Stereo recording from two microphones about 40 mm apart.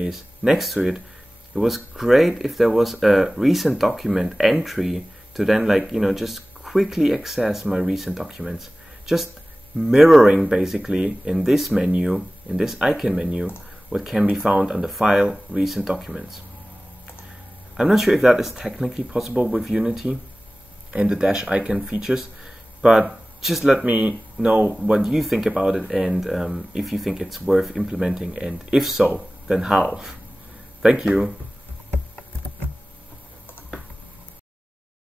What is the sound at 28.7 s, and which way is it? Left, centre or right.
Speech, centre.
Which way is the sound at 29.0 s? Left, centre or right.
Centre.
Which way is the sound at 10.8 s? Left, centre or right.
Centre.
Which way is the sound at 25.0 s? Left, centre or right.
Centre.